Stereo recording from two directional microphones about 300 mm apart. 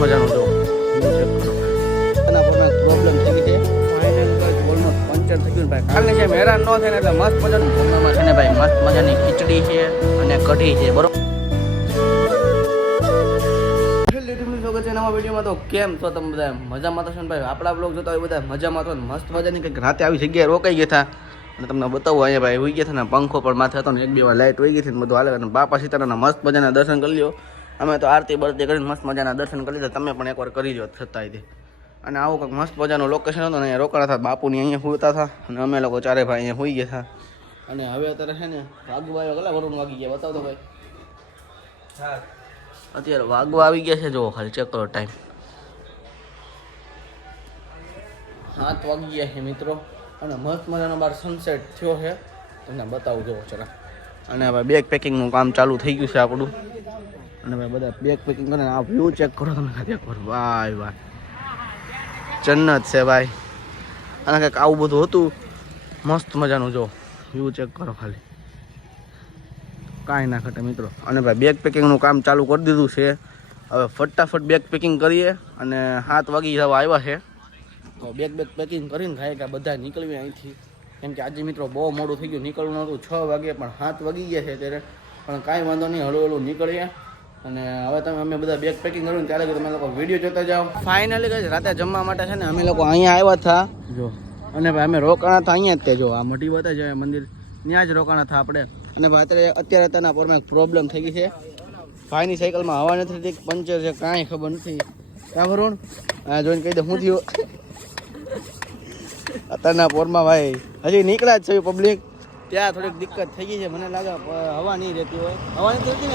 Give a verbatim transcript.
મજાનો જો ચેક કરો એના પર પ્રોબ્લેમ થઈ ગઈ છે ફાઇનલ ગાઈસ ઓલમોસ્ટ પંચર થઈ ગયું ભાઈ કાલની જેમ હેરાન ન થાય ને એટલે મસ્ત મજાનું જમવામાં છે ને ભાઈ મસ્ત મજાની ખીચડી છે અને કઢી છે બરોબર સ્વાગત છે નવા વિડીયોમાં તો કેમ છો તમે બધા મજામાં તો છો ને ભાઈ આપણા બ્લોગ જોતા હોય બધા મજામાં તો મસ્ત મજાની કંઈક રાતે આવી જગ્યાએ રોકાઈ ગયા હતા અને તમને બતાવું અહીંયા ભાઈ હોઈ ગયા હતા ને પંખો પણ માથે હતો ને એક બે વાર લાઇટ હોઈ ગઈ હતી ને બધું હાલે અને બાપા સીતારામના મસ્ત મજાના દર્શન કરી લ્યો અમે તો આરતી બરતી કરીને મસ્ત મજાના દર્શન કરી લીધા તમે પણ એકવાર કરી લો થતા હતી અને આવું કંઈક મસ્ત મજાનું લોકેશન હતું ને અહીંયા રોકાણા હતા બાપુની અહીંયા સુતા હતા અને અમે લોકો ચારે ભાઈ અહીંયા હોઈ ગયા હતા અને હવે અત્યારે છે ને વાગવા કેટલા વરુણ વાગી ગયા બતાવો તો ભાઈ હા અત્યારે વાગવા આવી ગયા છે જો ખાલી ચેક કરો ટાઈમ સાત વાગી ગયા છે મિત્રો અને મસ્ત મજાનો બાર સનસેટ થયો છે તમને બતાવું જોવો જરા અને હવે બેગ પેકિંગનું કામ ચાલુ થઈ ગયું છે આપણું અને ભાઈ બધા બેગ પેકિંગ કરે આ વ્યૂ ચેક કરો તમે ચેક કરો ભાઈ ભાઈ જન્નત છે ભાઈ અને કંઈક આવું બધું હતું મસ્ત મજાનું જો વ્યૂ ચેક કરો ખાલી કાંઈ ના ઘટે મિત્રો અને ભાઈ બેગ પેકિંગનું કામ ચાલુ કરી દીધું છે હવે ફટાફટ બેગ પેકિંગ કરીએ અને સાત વાગી જવા આવ્યા છે તો બેગ બેગ પેકિંગ કરીને ખાય કે બધા નીકળવી અહીંથી કેમ કે આજે મિત્રો બહુ મોડું થઈ ગયું નીકળવું નહોતું છ વાગે પણ સાત વાગી ગયા છે ત્યારે પણ કાંઈ વાંધો નહીં હળવું હળવું નીકળીએ અને હવે તમે અમે બધા બેગ પેકિંગ કર્યું ત્યારે તમે લોકો વિડીયો જોતા જાઓ ફાઇનલી કઈ રાતે જમવા માટે છે ને અમે લોકો અહીંયા આવ્યા હતા જો અને ભાઈ અમે રોકાણા હતા અહીંયા જ તે જો આ મઢી બતા જાય મંદિર ત્યાં જ રોકાણા હતા આપણે અને ભાઈ અત્યારે અત્યારે તેના પર પ્રોબ્લેમ થઈ ગઈ છે ભાઈની સાયકલમાં હવા નથી થતી પંચર છે કાંઈ ખબર નથી ક્યાં ભરું હા જોઈને કહી દે શું થયું અત્યારના પોરમાં ભાઈ હજી નીકળ્યા જ છે પબ્લિક ત્યાં થોડીક દિક્કત થઈ ગઈ છે મને લાગે હવા નહીં રહેતી હોય હવા નથી રહેતી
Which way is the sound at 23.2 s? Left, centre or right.
Centre.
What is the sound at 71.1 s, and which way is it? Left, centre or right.
A man's voice, centre.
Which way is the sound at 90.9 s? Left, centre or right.
Centre.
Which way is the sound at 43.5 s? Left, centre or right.
Centre.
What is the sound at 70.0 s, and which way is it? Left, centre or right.
A man's voice, centre.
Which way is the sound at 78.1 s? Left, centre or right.
Centre.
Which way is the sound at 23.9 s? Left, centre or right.
Centre.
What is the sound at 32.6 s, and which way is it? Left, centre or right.
Speech, centre.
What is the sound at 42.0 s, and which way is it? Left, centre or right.
Speech, centre.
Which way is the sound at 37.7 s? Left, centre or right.
Centre.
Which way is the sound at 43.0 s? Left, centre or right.
Right.